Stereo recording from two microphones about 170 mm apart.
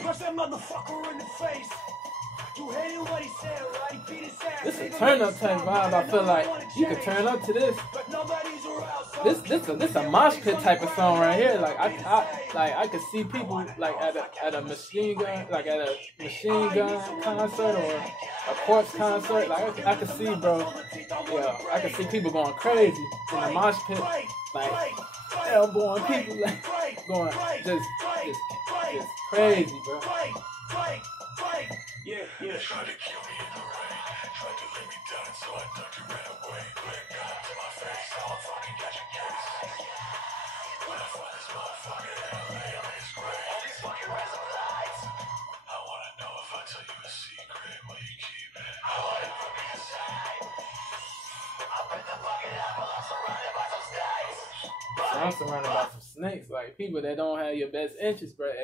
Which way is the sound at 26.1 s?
Centre (ahead or behind).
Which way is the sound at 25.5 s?
15° left (ahead or behind).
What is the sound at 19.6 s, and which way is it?
Speech, 5° left (ahead or behind).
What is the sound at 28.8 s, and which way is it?
Speech, centre (ahead or behind).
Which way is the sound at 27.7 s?
5° left (ahead or behind).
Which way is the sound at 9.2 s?
Centre (ahead or behind).